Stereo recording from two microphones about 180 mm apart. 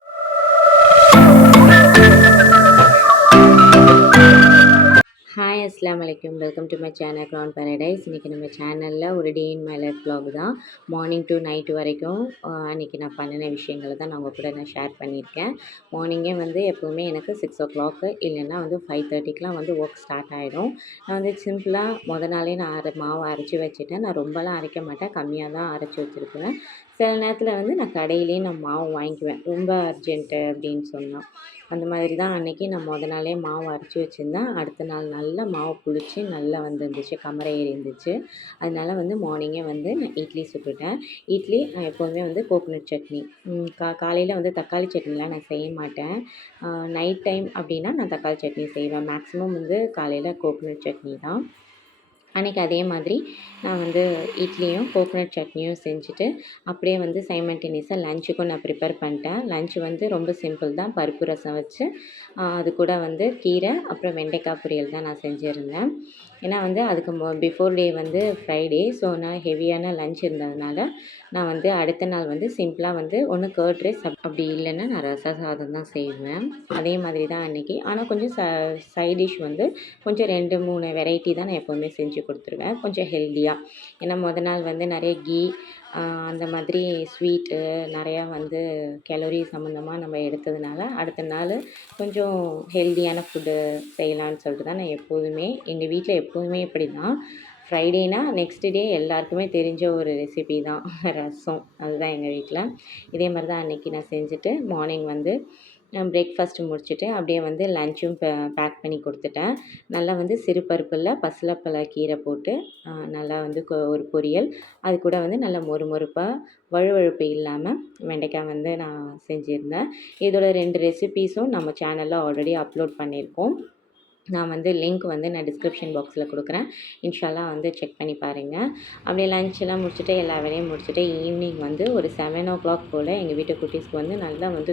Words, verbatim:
Hi அஸ்ஸலாமு அலைக்கும், welcome to my channel ground paradise. இன்றைக்கி நம்ம சேனலில் ஒரு டே இன் மை லைஃப் vlog தான். மார்னிங் டு நைட்டு வரைக்கும் அன்றைக்கி நான் பண்ணின விஷயங்களை தான் நான் உங்கள் கூட நான் ஷேர் பண்ணியிருக்கேன். மார்னிங்கே வந்து எப்போவுமே எனக்கு சிக்ஸ் ஓ கிளாக்கு இல்லைன்னா வந்து ஃபைவ் தேர்ட்டிக்கெலாம் வந்து ஒர்க் ஸ்டார்ட் ஆகிடும். நான் வந்து சிம்பிளாக முத நாளே நான் அரை மாவு அரைச்சி வச்சுட்டேன். நான் ரொம்பலாம் அரைக்க மாட்டேன், கம்மியாக தான் அரைச்சி வச்சுருப்பேன். சில நேரத்தில் வந்து நான் கடையிலேயே நான் மாவு வாங்கிக்குவேன், ரொம்ப அர்ஜென்ட்டு அப்படின்னு சொன்னால். அந்த மாதிரி தான் அன்றைக்கி நான் முத நாளே மாவு அரைச்சி வச்சுருந்தேன். அடுத்த நாள் நல்லா மாவு புளிச்சு நல்லா வந்துருந்துச்சு, கமரை ஏறி இருந்துச்சு. அதனால் வந்து மார்னிங்கே வந்து நான் இட்லி சுட்டுட்டேன். இட்லி நான் எப்போதுமே வந்து கோகோனட் சட்னி, கா காலையில் வந்து தக்காளி சட்னிலாம் நான் செய்ய மாட்டேன். நைட் டைம் அப்படின்னா நான் தக்காளி சட்னி செய்வேன். மேக்ஸிமம் வந்து காலையில் கோகோனட் சட்னி தான். அன்றைக்கி அதே மாதிரி நான் வந்து இட்லியும் கோகோனட் சட்னியும் செஞ்சுட்டு அப்படியே வந்து சைமல்டேனியஸாக லஞ்சுக்கும் நான் ப்ரிப்பேர் பண்ணிட்டேன். லஞ்சு வந்து ரொம்ப சிம்பிள் தான், பருப்பு ரசம் வச்சு அது கூட வந்து கீரை அப்புறம் வெண்டைக்காய் பொரியல் தான் நான் செஞ்சுருந்தேன். ஏன்னா வந்து அதுக்கு பிஃபோர் டே வந்து ஃப்ரைடே, ஸோ நான் ஹெவியான லஞ்ச் இருந்ததுனால நான் வந்து அடுத்த நாள் வந்து சிம்பிளாக வந்து ஒன்று கர்ட் ரைஸ், அப்படி இல்லைன்னா நான் ரச சாதம் தான் செய்வேன். அதே மாதிரி தான் அன்றைக்கி. ஆனால் கொஞ்சம் ச சைட் டிஷ் வந்து கொஞ்சம் ரெண்டு மூணு வெரைட்டி தான் நான் எப்போவுமே செஞ்சு கொடுத்துருவேன், கொஞ்சம் ஹெல்த்தியாக. ஏன்னா முத நாள் வந்து நிறைய கீ அந்த மாதிரி ஸ்வீட்டு நிறையா வந்து கேலரி சம்மந்தமாக நம்ம எடுத்ததுனால அடுத்த நாள் கொஞ்சம் ஹெல்த்தியான ஃபுட்டு செய்யலான்னு சொல்லிட்டு தான் நான் எப்போதுமே எங்கள் வீட்டில் எப்போதுமே இப்படி தான். ஃப்ரைடேனா நெக்ஸ்ட் டே எல்லாருக்குமே தெரிஞ்ச ஒரு ரெசிபி தான் ரசம், அதுதான் எங்கள் வீட்டில். இதே மாதிரி தான் அன்றைக்கி நான் செஞ்சுட்டு மார்னிங் வந்து பிரேக்ஃபாஸ்ட்டு முடிச்சுட்டு அப்படியே வந்து லஞ்சும் பே பேக் பண்ணி கொடுத்துட்டேன். நல்லா வந்து சிறுபருப்பில் பசலப்பழ கீரை போட்டு நல்லா வந்து ஒரு பொரியல், அது கூட வந்து நல்லா மொறு மொறுப்பாக வழுவழுப்பு இல்லாமல் வெண்டைக்காய் வந்து நான் செஞ்சுருந்தேன். இதோட ரெண்டு ரெசிபீஸும் நம்ம சேனலில் ஆல்ரெடி அப்லோட் பண்ணியிருக்கோம். நான் வந்து லிங்க் வந்து நான் டிஸ்கிரிப்ஷன் பாக்ஸில் கொடுக்குறேன், இன்ஷால்லா வந்து செக் பண்ணி பாருங்கள். அப்படியே லஞ்செல்லாம் முடிச்சுட்டு எல்லா வேலையும் முடிச்சுட்டு ஈவினிங் வந்து ஒரு செவன் ஓ கிளாக் போல் எங்கள் வீட்டு குட்டீஸ்க்கு வந்து நல்லா வந்து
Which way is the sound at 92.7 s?
20° left (ahead or behind).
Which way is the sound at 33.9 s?
15° left (ahead or behind).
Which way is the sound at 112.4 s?
20° left (ahead or behind).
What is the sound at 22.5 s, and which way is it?
Speech, 20° left (ahead or behind).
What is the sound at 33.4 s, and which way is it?
Speech, 30° left (ahead or behind).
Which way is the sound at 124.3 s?
15° left (ahead or behind).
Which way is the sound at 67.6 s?
15° left (ahead or behind).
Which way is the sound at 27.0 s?
15° left (ahead or behind).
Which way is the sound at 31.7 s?
20° left (ahead or behind).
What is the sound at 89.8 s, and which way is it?
A woman's voice, 20° left (ahead or behind).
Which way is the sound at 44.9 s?
25° left (ahead or behind).